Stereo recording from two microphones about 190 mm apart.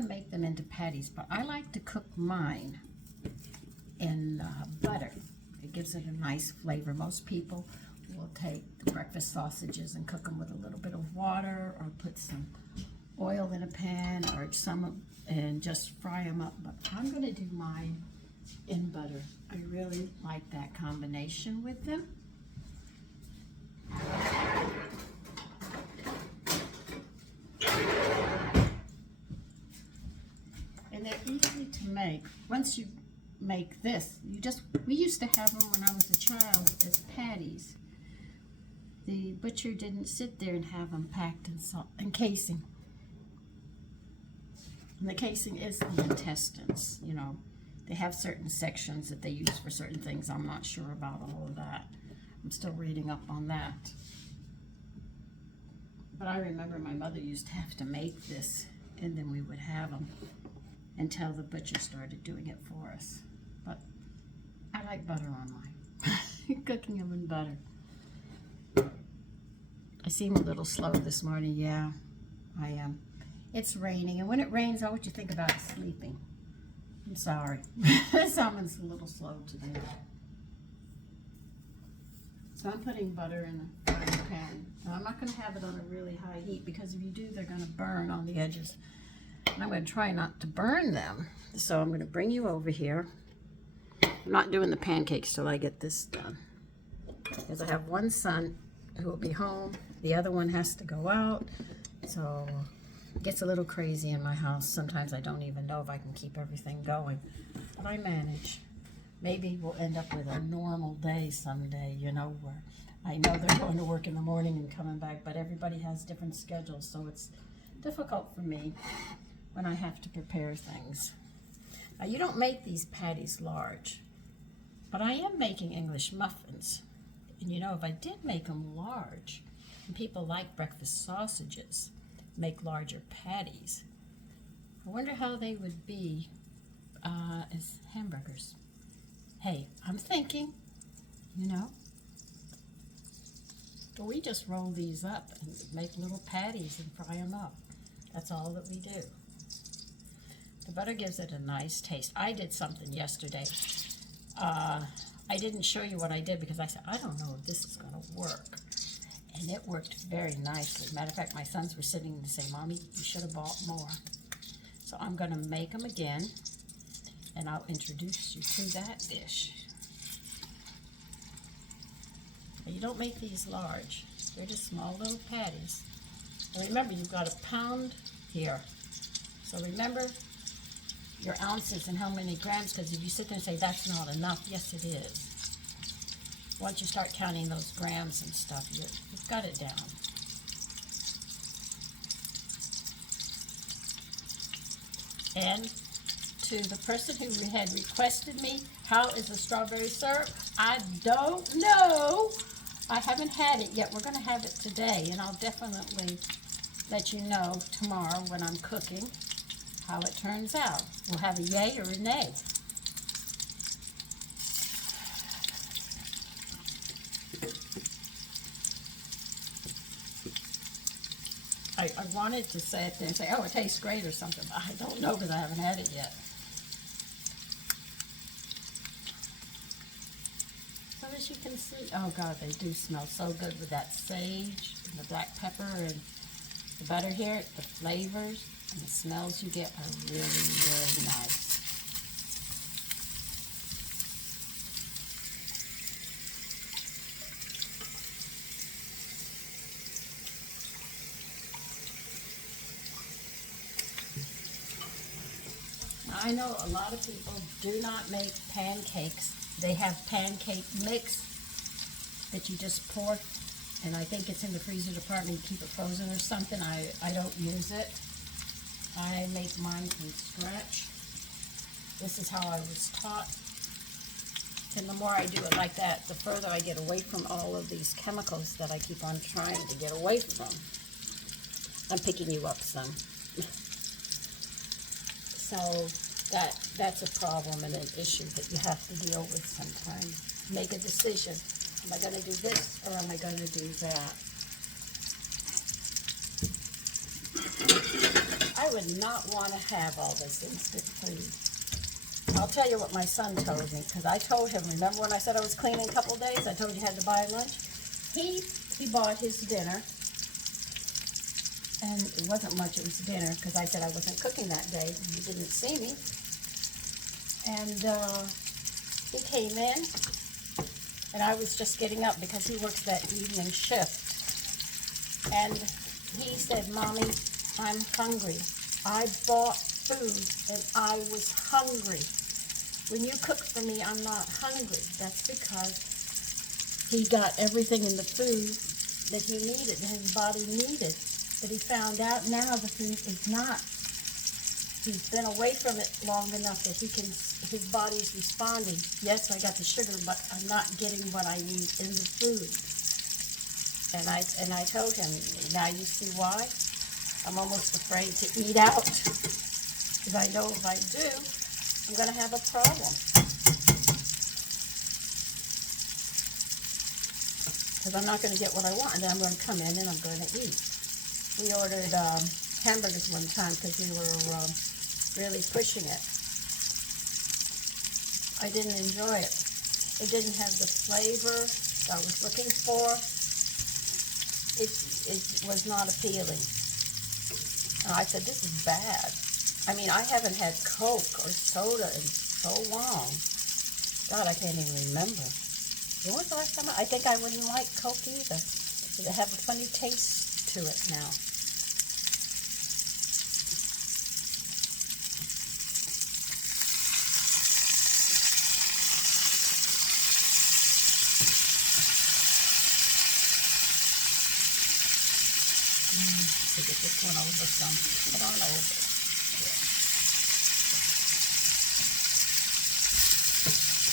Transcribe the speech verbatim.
make them into patties, but I like to cook mine in uh, butter. It gives it a nice flavor. Most people will take the breakfast sausages and cook them with a little bit of water, or put some oil in a pan, or some and just fry them up. But I'm going to do mine in butter. I really like that combination with them. And they're easy to make. Once you make this, you just, we used to have them when I was a child as patties. The butcher didn't sit there and have them packed in salt and casing. And the casing is the intestines, you know. They have certain sections that they use for certain things. I'm not sure about all of that. I'm still reading up on that. But I remember my mother used to have to make this, and then we would have them until the butcher started doing it for us. But I like butter on mine. Cooking them in butter. I seem a little slow this morning. Yeah, I am. It's raining, and when it rains, all what you think about is sleeping. I'm sorry. Someone's a little slow today. So I'm putting butter in a frying pan. Now, I'm not going to have it on a really high heat, because if you do, they're going to burn on the edges. And I'm going to try not to burn them. So I'm going to bring you over here. I'm not doing the pancakes till I get this done, because I have one son who will be home. The other one has to go out. So it gets a little crazy in my house. Sometimes I don't even know if I can keep everything going. But I manage. Maybe we'll end up with a normal day someday, you know, where I know they're going to work in the morning and coming back, but everybody has different schedules, so it's difficult for me when I have to prepare things. Now, you don't make these patties large, but I am making English muffins. And you know, if I did make them large, and people like breakfast sausages, make larger patties, I wonder how they would be uh, as hamburgers. Hey, I'm thinking, you know. But we just roll these up and make little patties and fry them up. That's all that we do. The butter gives it a nice taste. I did something yesterday. Uh, I didn't show you what I did because I said, I don't know if this is going to work. And it worked very nicely. Matter of fact, my sons were sitting and saying, Mommy, you should have bought more. So I'm going to make them again, and I'll introduce you to that dish. But you don't make these large. They're just small little patties. And remember, you've got a pound here. So remember your ounces and how many grams, because if you sit there and say, that's not enough, yes it is. Once you start counting those grams and stuff, you, you've got it down. And to the person who had requested me, how is the strawberry syrup? I don't know. I haven't had it yet. We're going to have it today, and I'll definitely let you know tomorrow when I'm cooking how it turns out. We'll have a yay or a nay. I, I wanted to say it and say, oh, it tastes great or something, but I don't know because I haven't had it yet. So as you can see, oh God, they do smell so good with that sage and the black pepper and the butter here. The flavors and the smells you get are really, really nice. I know a lot of people do not make pancakes. They have pancake mix that you just pour, and I think it's in the freezer department, you keep it frozen or something. I, I don't use it. I make mine from scratch. This is how I was taught. And the more I do it like that, the further I get away from all of these chemicals that I keep on trying to get away from. I'm picking you up some. So that that's a problem and an issue that you have to deal with sometimes. Make a decision. Am I going to do this or am I going to do that? I would not want to have all this instant food. I'll tell you what my son told me, because I told him, remember when I said I was cleaning a couple days, I told you you had to buy lunch? He, he bought his dinner, and it wasn't much, it was dinner, because I said I wasn't cooking that day. He didn't see me. And uh, he came in, and I was just getting up because he works that evening shift. And he said, Mommy, I'm hungry. I bought food, and I was hungry. When you cook for me, I'm not hungry. That's because he got everything in the food that he needed, that his body needed. But he found out now the food is not. He's been away from it long enough that he can, his body's responding. Yes, I got the sugar, but I'm not getting what I need in the food. And I, and I told him, now you see why? I'm almost afraid to eat out. Because I know if I do, I'm going to have a problem. Because I'm not going to get what I want, and then I'm going to come in and I'm going to eat. We ordered um, hamburgers one time because we were um, really pushing it. I didn't enjoy it. It didn't have the flavor I was looking for. It, it was not appealing. And I said, this is bad. I mean, I haven't had Coke or soda in so long. God, I can't even remember. When was the last time? I think I wouldn't like Coke either. They have a funny taste to it now. Mm, to get this one over some. Put on over.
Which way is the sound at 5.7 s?
10° left (ahead or behind).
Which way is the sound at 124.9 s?
30° left (ahead or behind).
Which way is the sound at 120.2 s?
25° left (ahead or behind).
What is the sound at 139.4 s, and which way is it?
Speech, 30° left (ahead or behind).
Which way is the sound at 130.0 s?
30° left (ahead or behind).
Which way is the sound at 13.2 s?
5° left (ahead or behind).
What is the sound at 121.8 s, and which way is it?
A woman's voice, 25° left (ahead or behind).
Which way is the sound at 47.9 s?
5° left (ahead or behind).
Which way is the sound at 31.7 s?
5° left (ahead or behind).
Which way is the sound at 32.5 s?
10° left (ahead or behind).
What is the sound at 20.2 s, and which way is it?
A woman's voice, 5° left (ahead or behind).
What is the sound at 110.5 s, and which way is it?
Speech, 30° left (ahead or behind).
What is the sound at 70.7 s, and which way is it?
A woman's voice, centre (ahead or behind).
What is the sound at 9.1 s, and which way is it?
A woman's voice, 10° left (ahead or behind).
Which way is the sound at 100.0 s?
15° left (ahead or behind).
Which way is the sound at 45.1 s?
10° left (ahead or behind).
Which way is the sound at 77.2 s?
10° left (ahead or behind).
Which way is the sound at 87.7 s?
10° left (ahead or behind).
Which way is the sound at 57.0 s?
10° left (ahead or behind).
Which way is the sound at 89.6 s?
10° left (ahead or behind).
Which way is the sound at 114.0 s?
25° left (ahead or behind).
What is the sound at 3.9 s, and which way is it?
A woman's voice, 10° left (ahead or behind).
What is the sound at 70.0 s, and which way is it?
A woman's voice, 5° left (ahead or behind).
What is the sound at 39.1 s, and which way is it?
Speech, centre (ahead or behind).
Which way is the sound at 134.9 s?
30° left (ahead or behind).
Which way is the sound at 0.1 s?
10° left (ahead or behind).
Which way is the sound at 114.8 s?
10° left (ahead or behind).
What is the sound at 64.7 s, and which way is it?
Speech, 10° left (ahead or behind).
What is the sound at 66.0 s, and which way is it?
Throat clearing, 15° left (ahead or behind).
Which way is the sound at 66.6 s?
5° left (ahead or behind).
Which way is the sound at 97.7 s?
15° left (ahead or behind).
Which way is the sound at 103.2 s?
15° left (ahead or behind).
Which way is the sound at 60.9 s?
Centre (ahead or behind).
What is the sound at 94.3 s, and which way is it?
Speech, 5° right (ahead or behind).